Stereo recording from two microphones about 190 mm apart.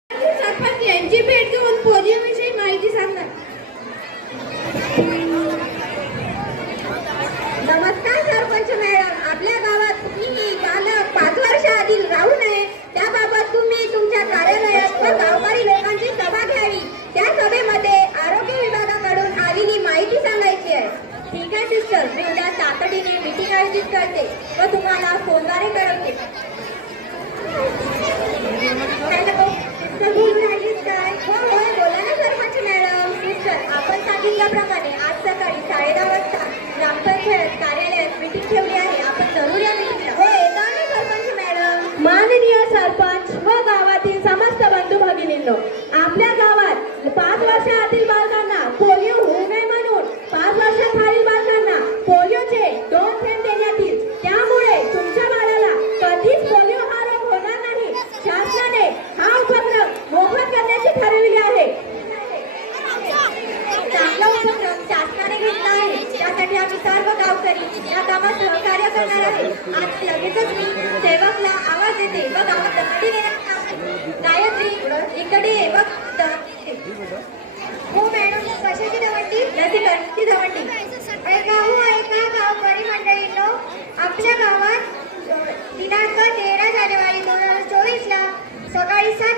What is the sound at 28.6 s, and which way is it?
Chatter, 50° right (ahead or behind).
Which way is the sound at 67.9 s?
65° right (ahead or behind).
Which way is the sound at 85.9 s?
60° right (ahead or behind).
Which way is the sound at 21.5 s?
60° right (ahead or behind).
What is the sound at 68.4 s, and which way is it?
Chatter, 60° right (ahead or behind).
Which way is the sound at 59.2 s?
70° right (ahead or behind).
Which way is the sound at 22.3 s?
60° right (ahead or behind).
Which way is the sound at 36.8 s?
60° right (ahead or behind).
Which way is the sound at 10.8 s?
60° right (ahead or behind).